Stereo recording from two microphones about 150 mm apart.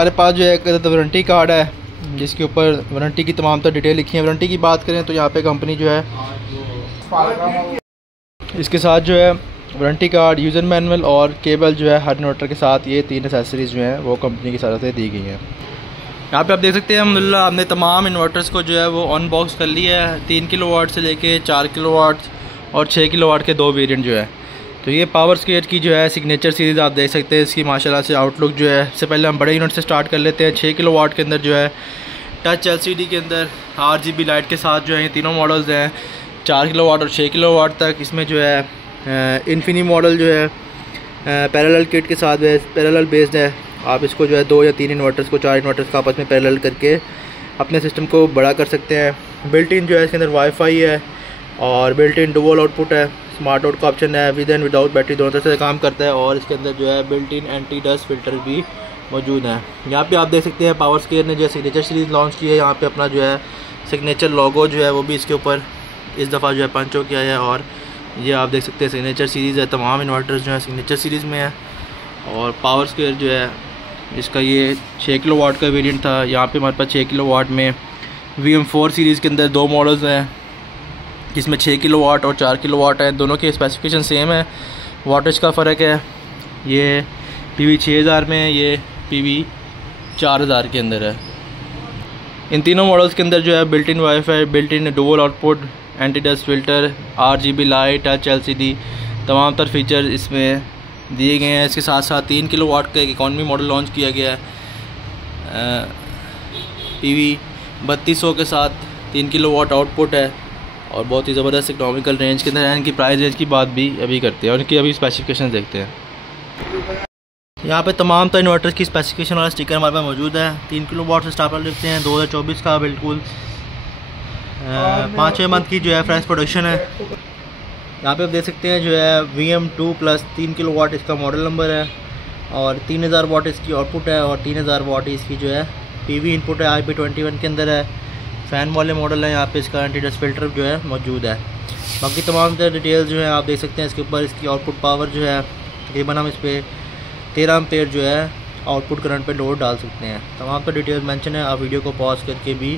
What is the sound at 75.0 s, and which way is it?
Speech, centre (ahead or behind).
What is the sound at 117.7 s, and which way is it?
Speech, centre (ahead or behind).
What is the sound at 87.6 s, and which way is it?
Speech, 15° left (ahead or behind).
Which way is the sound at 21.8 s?
25° left (ahead or behind).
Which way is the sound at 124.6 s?
5° left (ahead or behind).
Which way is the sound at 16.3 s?
5° left (ahead or behind).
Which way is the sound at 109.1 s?
40° left (ahead or behind).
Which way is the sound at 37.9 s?
15° left (ahead or behind).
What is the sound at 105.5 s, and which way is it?
Speech, 35° left (ahead or behind).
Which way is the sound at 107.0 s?
35° left (ahead or behind).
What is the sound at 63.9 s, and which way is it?
Speech, 10° left (ahead or behind).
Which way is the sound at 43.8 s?
10° left (ahead or behind).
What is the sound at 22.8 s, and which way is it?
Speech, 10° left (ahead or behind).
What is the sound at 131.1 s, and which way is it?
Speech, 5° left (ahead or behind).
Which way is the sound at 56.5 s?
35° right (ahead or behind).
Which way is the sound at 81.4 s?
20° left (ahead or behind).